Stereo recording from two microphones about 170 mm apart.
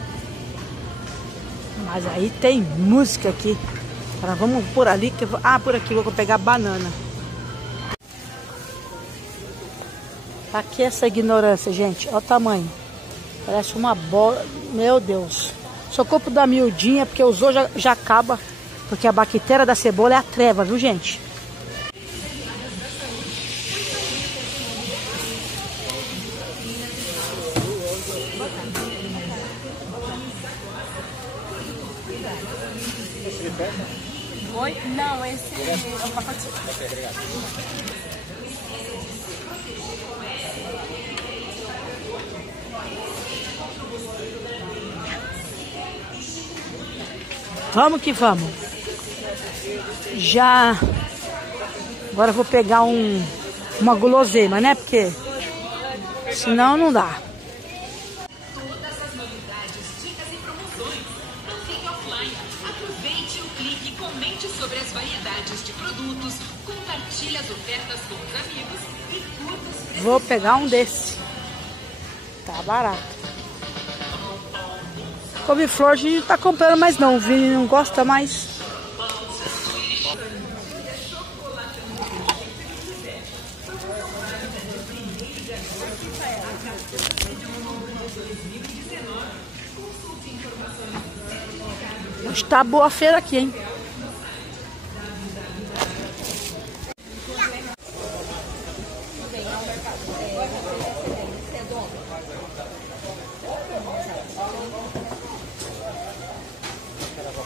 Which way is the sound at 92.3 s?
Centre (ahead or behind).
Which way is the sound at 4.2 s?
5° right (ahead or behind).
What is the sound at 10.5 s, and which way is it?
A woman's voice, centre (ahead or behind).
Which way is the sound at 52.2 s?
10° right (ahead or behind).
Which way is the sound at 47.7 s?
10° right (ahead or behind).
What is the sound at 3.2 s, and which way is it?
Speech, 20° right (ahead or behind).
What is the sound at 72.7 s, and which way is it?
Speech, 5° left (ahead or behind).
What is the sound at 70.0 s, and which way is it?
Speech, centre (ahead or behind).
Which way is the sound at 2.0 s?
5° right (ahead or behind).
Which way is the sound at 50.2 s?
10° left (ahead or behind).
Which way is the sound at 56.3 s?
Centre (ahead or behind).